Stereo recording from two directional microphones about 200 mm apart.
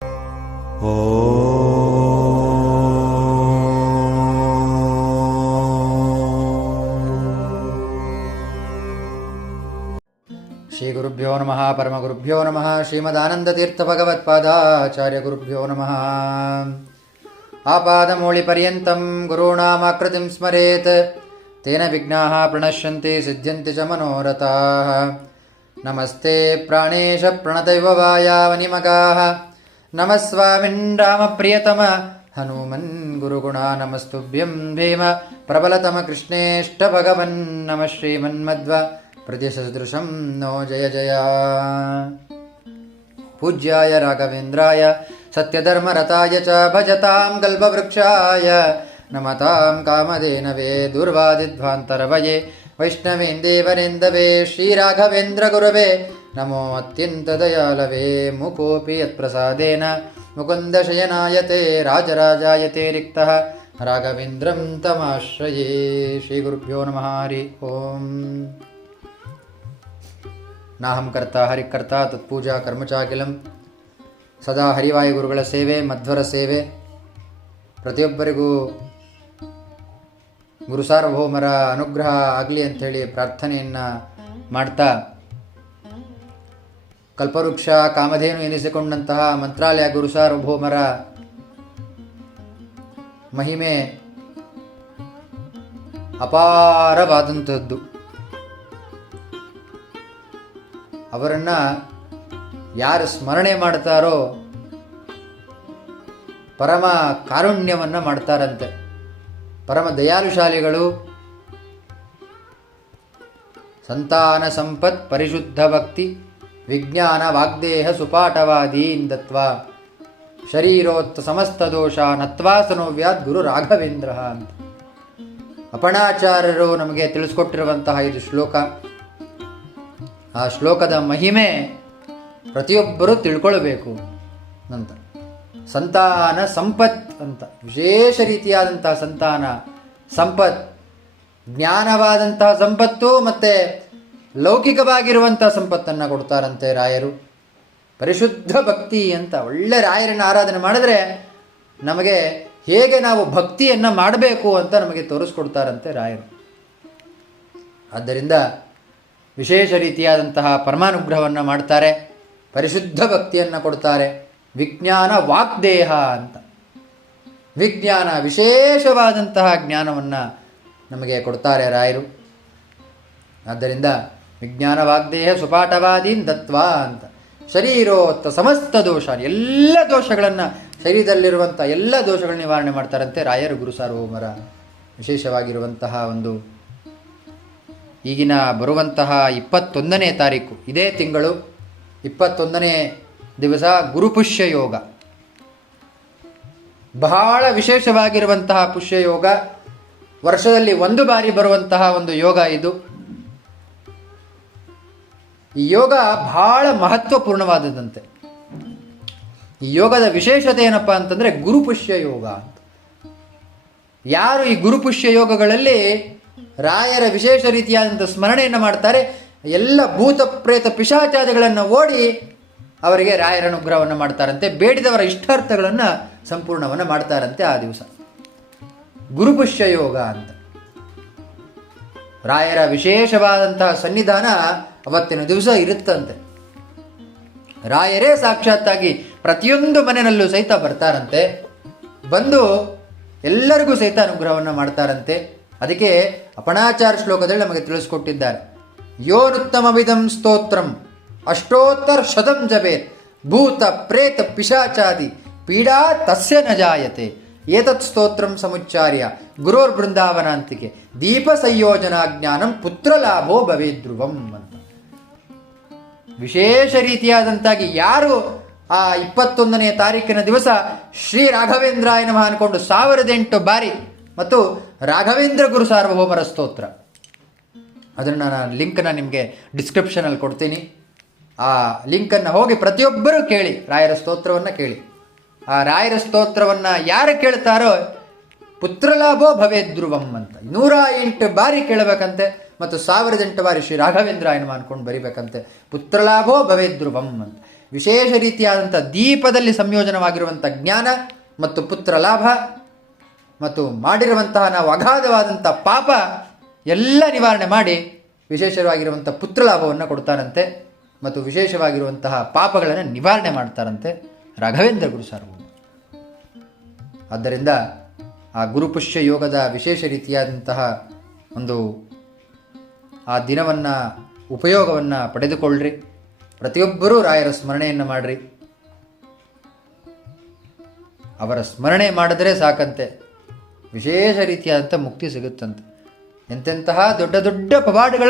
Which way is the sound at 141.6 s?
15° right (ahead or behind).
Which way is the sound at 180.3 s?
10° right (ahead or behind).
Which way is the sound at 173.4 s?
15° right (ahead or behind).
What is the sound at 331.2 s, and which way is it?
Speech, 10° right (ahead or behind).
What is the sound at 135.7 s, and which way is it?
A man's voice, 15° right (ahead or behind).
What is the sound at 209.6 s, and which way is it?
Speech, 15° right (ahead or behind).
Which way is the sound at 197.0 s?
15° right (ahead or behind).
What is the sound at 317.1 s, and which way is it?
A man's voice, 15° right (ahead or behind).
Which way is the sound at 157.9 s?
15° right (ahead or behind).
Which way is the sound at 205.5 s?
15° right (ahead or behind).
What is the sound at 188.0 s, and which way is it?
A man's voice, 10° right (ahead or behind).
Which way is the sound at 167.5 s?
15° right (ahead or behind).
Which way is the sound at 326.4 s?
15° right (ahead or behind).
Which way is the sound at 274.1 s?
15° right (ahead or behind).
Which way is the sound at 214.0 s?
10° right (ahead or behind).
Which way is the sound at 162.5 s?
15° right (ahead or behind).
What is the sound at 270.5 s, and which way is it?
A man's voice, 10° right (ahead or behind).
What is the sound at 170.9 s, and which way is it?
Speech, 15° right (ahead or behind).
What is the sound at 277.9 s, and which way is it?
A man's voice, 15° right (ahead or behind).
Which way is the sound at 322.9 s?
10° right (ahead or behind).